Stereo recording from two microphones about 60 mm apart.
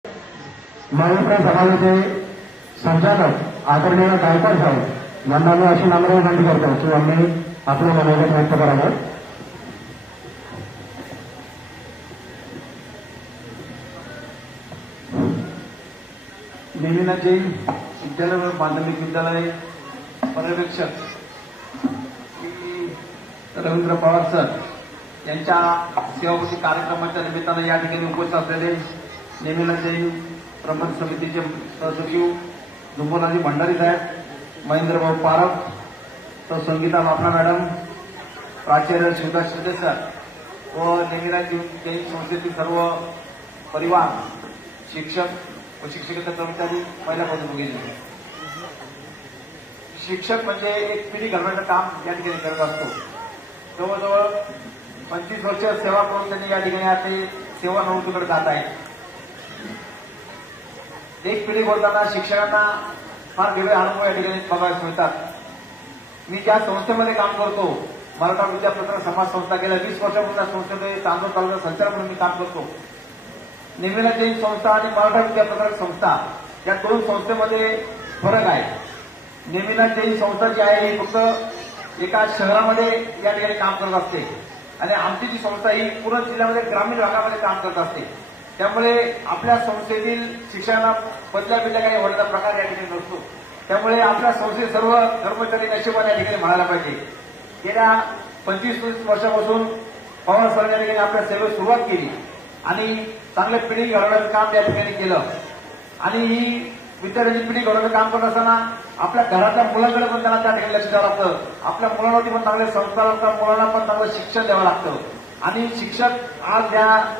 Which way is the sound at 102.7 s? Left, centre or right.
Right.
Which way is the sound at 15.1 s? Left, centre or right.
Centre.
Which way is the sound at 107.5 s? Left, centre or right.
Right.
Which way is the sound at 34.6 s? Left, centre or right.
Right.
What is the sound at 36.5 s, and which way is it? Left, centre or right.
A man's voice, right.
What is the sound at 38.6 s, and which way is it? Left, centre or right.
A man's voice, right.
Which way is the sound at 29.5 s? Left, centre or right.
Right.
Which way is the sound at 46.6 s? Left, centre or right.
Right.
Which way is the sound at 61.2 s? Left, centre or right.
Right.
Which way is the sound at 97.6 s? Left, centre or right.
Right.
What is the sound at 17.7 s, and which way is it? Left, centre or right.
Speech, right.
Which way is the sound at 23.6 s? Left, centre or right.
Right.